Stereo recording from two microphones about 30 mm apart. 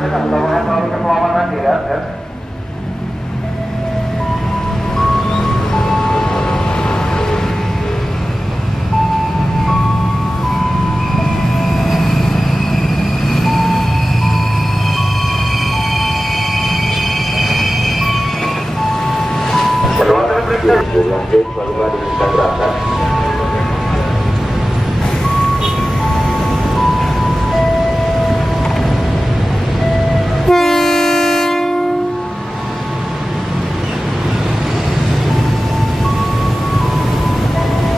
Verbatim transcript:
Lanjut volume diminta gerakan.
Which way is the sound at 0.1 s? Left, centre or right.
Centre.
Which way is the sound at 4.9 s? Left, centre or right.
Centre.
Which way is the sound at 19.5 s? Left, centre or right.
Centre.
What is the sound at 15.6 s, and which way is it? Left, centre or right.
Train, centre.